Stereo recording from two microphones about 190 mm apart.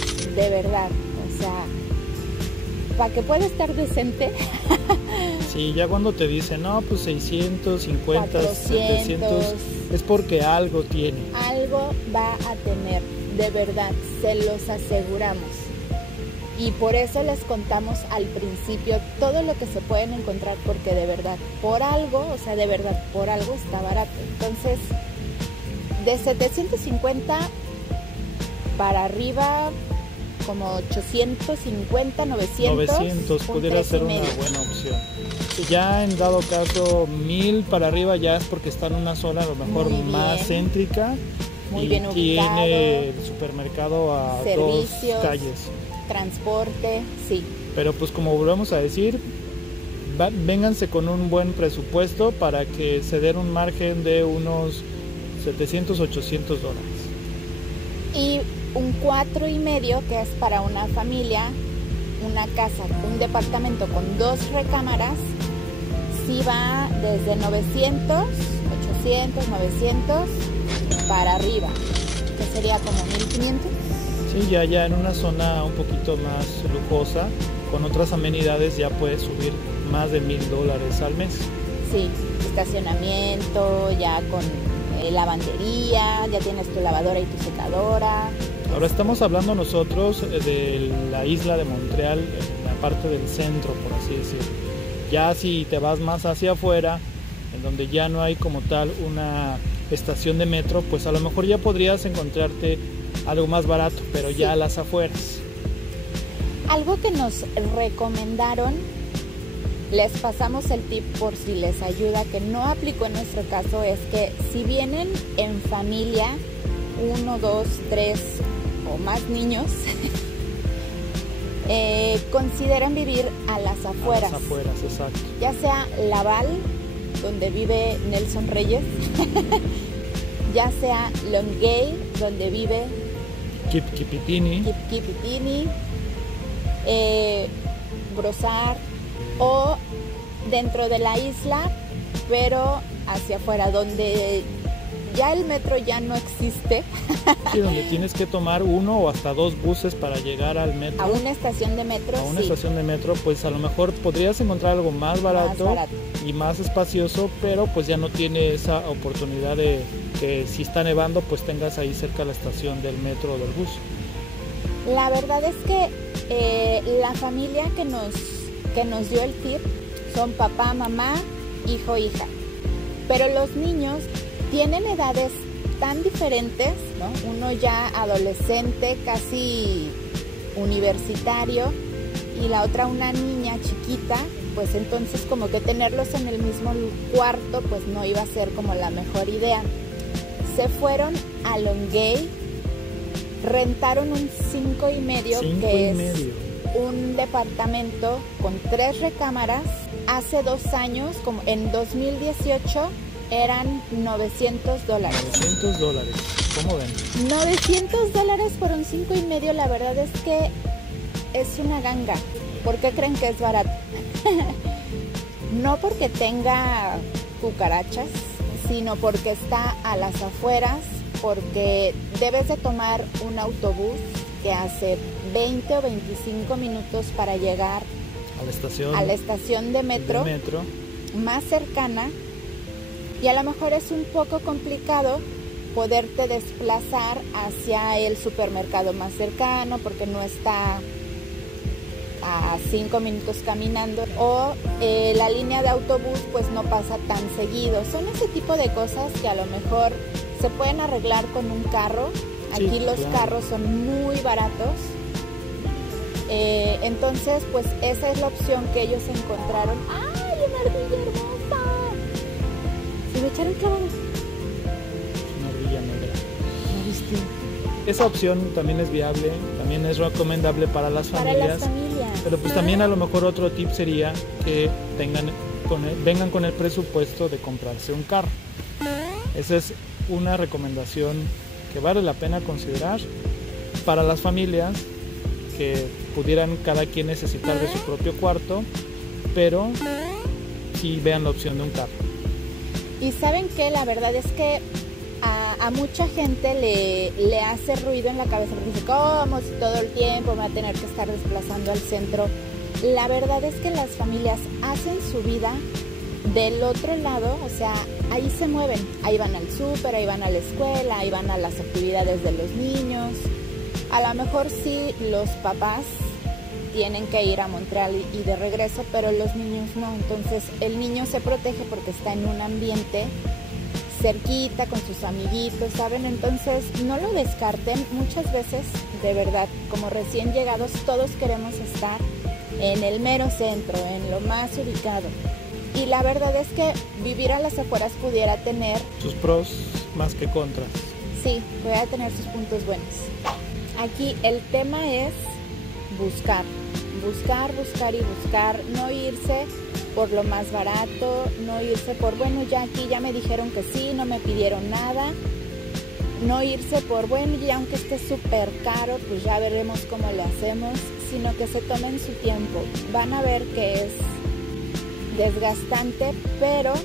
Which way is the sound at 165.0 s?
25° right (ahead or behind).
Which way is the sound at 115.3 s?
25° right (ahead or behind).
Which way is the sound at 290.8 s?
35° left (ahead or behind).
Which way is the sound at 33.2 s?
30° left (ahead or behind).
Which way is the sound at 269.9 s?
35° left (ahead or behind).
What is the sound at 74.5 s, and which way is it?
Speech, 30° left (ahead or behind).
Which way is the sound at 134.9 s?
25° right (ahead or behind).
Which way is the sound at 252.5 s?
20° right (ahead or behind).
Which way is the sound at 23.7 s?
25° right (ahead or behind).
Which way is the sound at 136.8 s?
25° right (ahead or behind).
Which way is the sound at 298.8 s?
20° right (ahead or behind).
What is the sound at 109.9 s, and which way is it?
Speech, 20° right (ahead or behind).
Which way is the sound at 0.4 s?
25° right (ahead or behind).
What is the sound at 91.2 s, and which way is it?
Speech, 35° left (ahead or behind).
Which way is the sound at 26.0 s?
25° right (ahead or behind).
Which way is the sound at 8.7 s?
25° right (ahead or behind).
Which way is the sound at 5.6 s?
35° left (ahead or behind).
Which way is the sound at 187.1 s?
20° right (ahead or behind).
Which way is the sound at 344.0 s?
25° right (ahead or behind).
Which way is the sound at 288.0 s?
35° left (ahead or behind).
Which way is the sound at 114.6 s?
25° right (ahead or behind).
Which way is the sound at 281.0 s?
35° left (ahead or behind).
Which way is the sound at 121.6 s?
25° right (ahead or behind).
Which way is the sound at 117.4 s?
25° right (ahead or behind).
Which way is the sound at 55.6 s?
35° left (ahead or behind).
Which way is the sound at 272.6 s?
35° left (ahead or behind).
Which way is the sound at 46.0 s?
25° right (ahead or behind).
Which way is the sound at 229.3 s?
25° right (ahead or behind).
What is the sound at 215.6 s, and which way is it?
Speech, 20° right (ahead or behind).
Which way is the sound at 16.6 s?
25° right (ahead or behind).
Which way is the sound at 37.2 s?
35° left (ahead or behind).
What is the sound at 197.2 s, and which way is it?
Speech, 20° right (ahead or behind).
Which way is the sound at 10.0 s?
35° left (ahead or behind).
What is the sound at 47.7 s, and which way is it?
Speech, 35° left (ahead or behind).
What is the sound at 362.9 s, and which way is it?
Speech, 25° right (ahead or behind).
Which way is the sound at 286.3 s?
35° left (ahead or behind).